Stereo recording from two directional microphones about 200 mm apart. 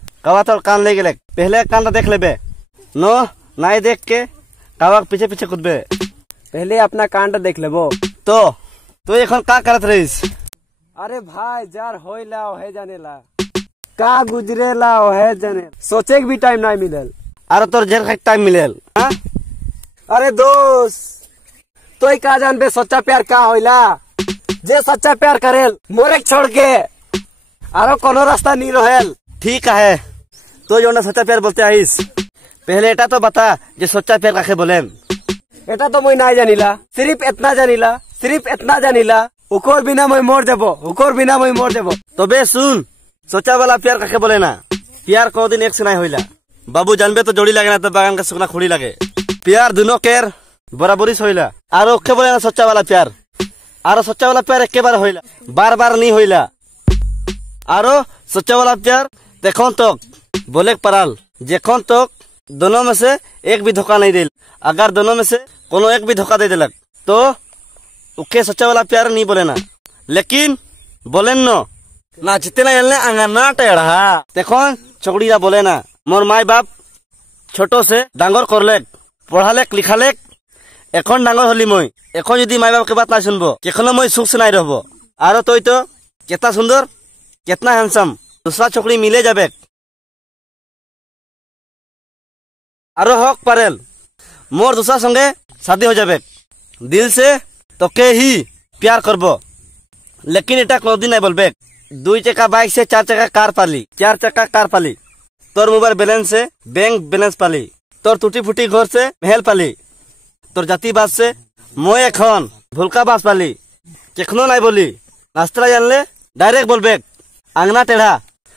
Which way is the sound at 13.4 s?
Centre (ahead or behind).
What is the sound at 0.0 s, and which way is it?
Speech, centre (ahead or behind).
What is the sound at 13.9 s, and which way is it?
Speech, 20° left (ahead or behind).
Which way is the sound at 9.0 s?
Centre (ahead or behind).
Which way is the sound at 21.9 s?
Centre (ahead or behind).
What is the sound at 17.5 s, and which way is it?
Speech, 5° right (ahead or behind).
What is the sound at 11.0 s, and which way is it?
Speech, 15° left (ahead or behind).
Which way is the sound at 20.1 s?
15° right (ahead or behind).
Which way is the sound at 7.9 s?
Centre (ahead or behind).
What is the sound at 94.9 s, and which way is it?
A man's voice, centre (ahead or behind).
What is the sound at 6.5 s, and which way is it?
Speech, 10° left (ahead or behind).